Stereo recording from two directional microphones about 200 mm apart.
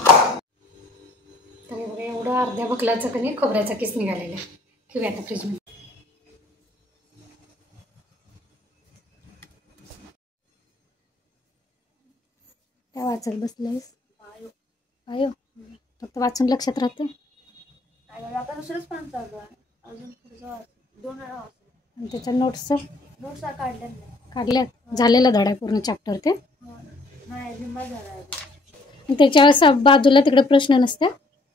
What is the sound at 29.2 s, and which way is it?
A woman's voice, 25° left (ahead or behind).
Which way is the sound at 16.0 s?
15° left (ahead or behind).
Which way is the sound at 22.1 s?
20° left (ahead or behind).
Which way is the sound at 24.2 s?
20° left (ahead or behind).